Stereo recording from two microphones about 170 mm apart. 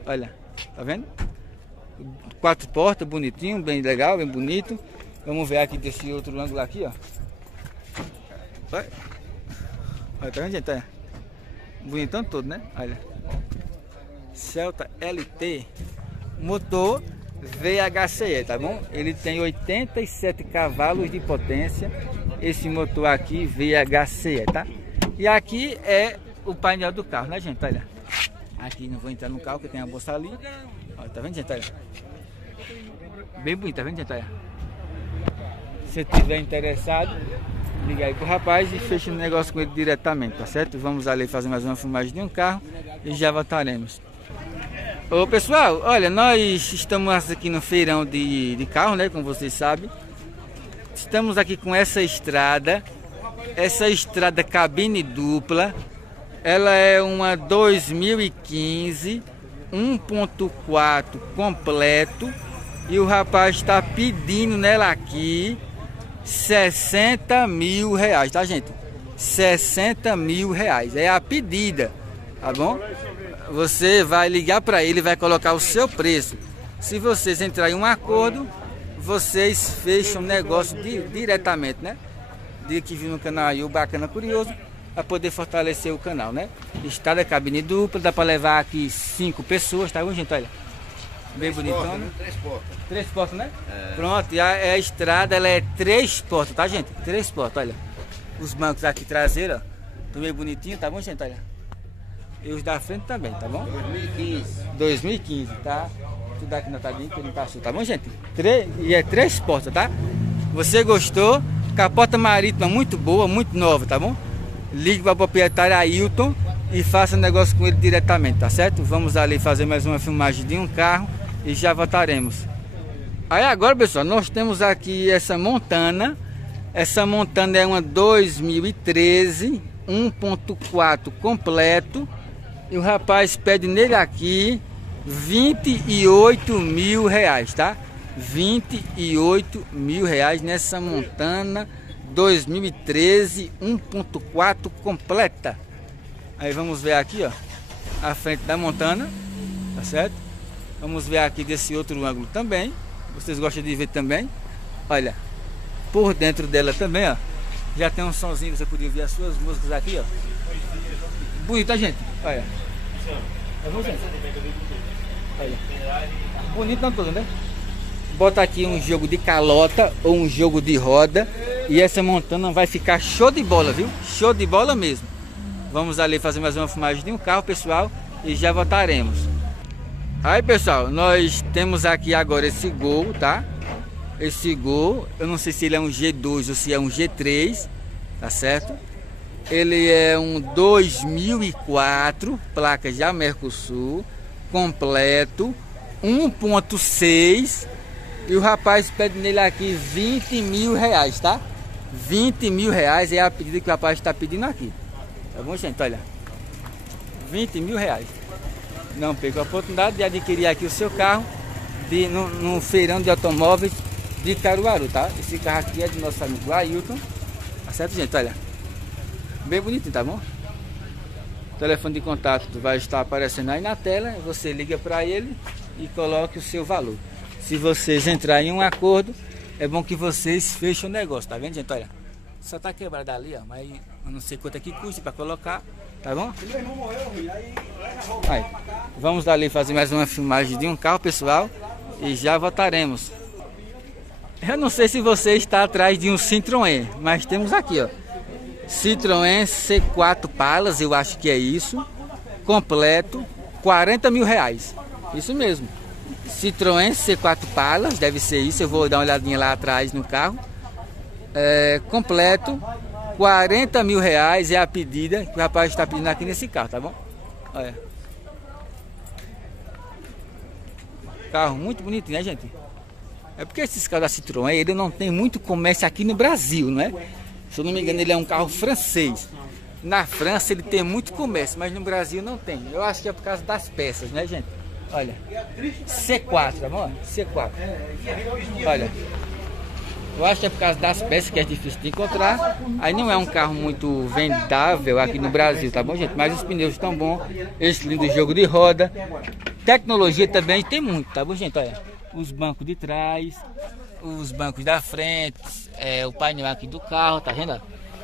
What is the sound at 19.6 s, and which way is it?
Speech, 10° left (ahead or behind).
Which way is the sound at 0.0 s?
5° left (ahead or behind).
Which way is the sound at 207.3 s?
5° right (ahead or behind).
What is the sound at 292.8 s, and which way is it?
Speech, centre (ahead or behind).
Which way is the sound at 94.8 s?
5° right (ahead or behind).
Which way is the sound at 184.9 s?
5° right (ahead or behind).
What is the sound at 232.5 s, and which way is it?
Speech, 25° left (ahead or behind).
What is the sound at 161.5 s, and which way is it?
Speech, 25° right (ahead or behind).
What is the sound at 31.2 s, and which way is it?
Speech, 10° left (ahead or behind).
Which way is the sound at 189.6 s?
15° right (ahead or behind).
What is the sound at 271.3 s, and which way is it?
Speech, 10° left (ahead or behind).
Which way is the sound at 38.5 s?
30° right (ahead or behind).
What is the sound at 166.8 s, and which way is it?
Speech, 20° left (ahead or behind).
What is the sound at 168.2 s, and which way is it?
Speech, 5° right (ahead or behind).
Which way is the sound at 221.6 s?
25° right (ahead or behind).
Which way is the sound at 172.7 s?
Centre (ahead or behind).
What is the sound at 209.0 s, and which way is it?
Speech, 10° left (ahead or behind).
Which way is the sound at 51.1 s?
10° right (ahead or behind).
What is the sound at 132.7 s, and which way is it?
A man's voice, 10° left (ahead or behind).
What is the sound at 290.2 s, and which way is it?
Speech, 50° right (ahead or behind).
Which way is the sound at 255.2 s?
25° right (ahead or behind).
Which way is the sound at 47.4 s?
5° right (ahead or behind).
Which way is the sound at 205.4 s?
10° right (ahead or behind).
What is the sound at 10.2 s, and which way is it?
Speech, 10° right (ahead or behind).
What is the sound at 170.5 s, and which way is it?
Speech, 25° right (ahead or behind).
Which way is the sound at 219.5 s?
15° right (ahead or behind).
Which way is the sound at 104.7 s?
20° right (ahead or behind).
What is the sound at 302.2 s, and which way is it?
Speech, 40° left (ahead or behind).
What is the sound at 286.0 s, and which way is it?
Speech, 15° left (ahead or behind).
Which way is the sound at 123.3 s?
5° right (ahead or behind).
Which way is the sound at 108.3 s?
10° left (ahead or behind).